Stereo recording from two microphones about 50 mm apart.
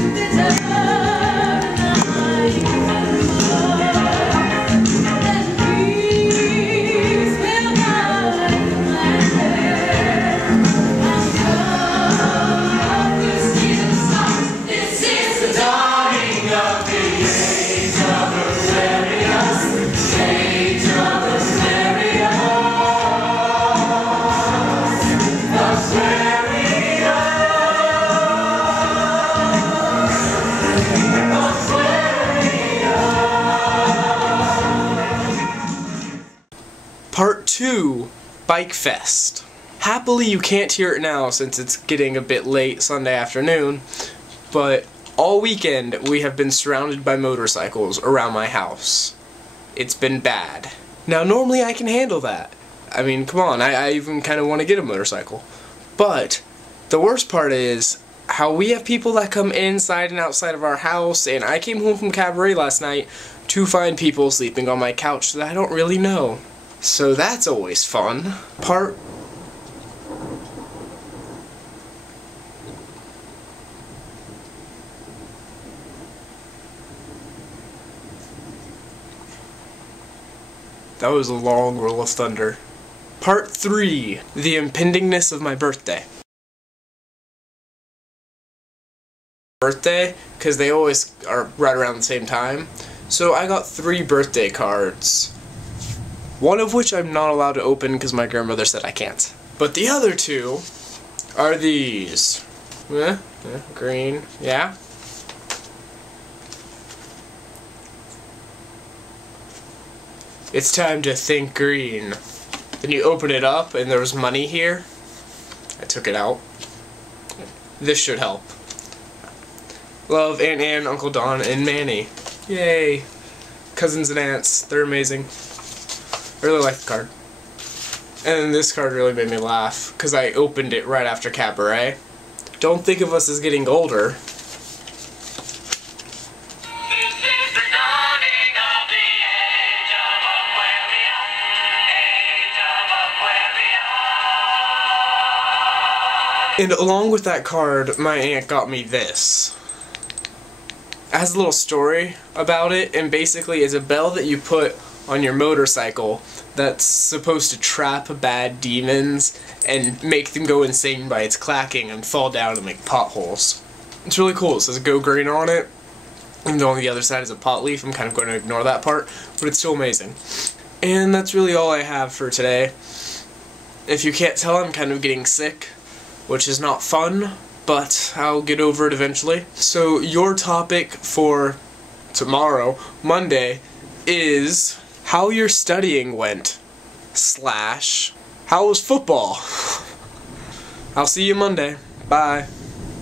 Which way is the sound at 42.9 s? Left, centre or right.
Centre.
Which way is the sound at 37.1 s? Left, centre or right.
Centre.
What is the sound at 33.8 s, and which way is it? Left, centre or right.
Music, centre.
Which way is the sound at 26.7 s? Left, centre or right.
Centre.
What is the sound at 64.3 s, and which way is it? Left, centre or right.
Speech, centre.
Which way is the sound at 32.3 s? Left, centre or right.
Right.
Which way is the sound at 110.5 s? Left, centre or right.
Centre.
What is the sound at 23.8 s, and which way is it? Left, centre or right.
Music, centre.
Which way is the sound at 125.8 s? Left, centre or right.
Centre.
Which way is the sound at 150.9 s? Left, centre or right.
Centre.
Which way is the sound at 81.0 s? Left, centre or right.
Centre.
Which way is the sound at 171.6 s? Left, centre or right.
Centre.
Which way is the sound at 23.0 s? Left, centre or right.
Centre.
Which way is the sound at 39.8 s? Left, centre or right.
Centre.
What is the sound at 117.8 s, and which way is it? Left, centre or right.
Speech, centre.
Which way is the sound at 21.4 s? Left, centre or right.
Right.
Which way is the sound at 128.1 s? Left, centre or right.
Centre.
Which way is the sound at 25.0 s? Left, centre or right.
Right.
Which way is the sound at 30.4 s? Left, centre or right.
Centre.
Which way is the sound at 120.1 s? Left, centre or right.
Centre.